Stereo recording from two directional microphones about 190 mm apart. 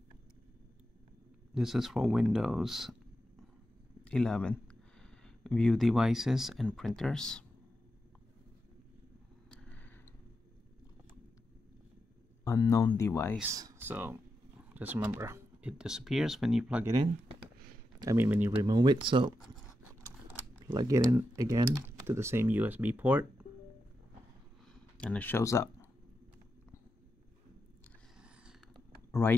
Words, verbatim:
This is for Windows eleven. View devices and printers. Unknown device. So just remember, it disappears when you plug it in. I mean when you remove it. So plug it in again to the same U S B port and it shows up. Right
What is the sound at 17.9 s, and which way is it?
Speech, 15° right (ahead or behind).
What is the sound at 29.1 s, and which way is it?
Speech, 10° left (ahead or behind).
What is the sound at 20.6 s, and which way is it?
Speech, 15° right (ahead or behind).